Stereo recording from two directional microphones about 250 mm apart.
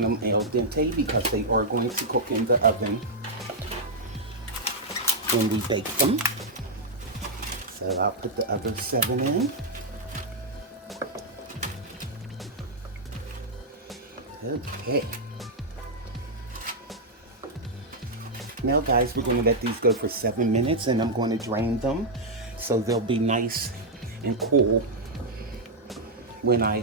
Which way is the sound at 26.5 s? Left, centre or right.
Right.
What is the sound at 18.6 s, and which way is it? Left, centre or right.
Speech, right.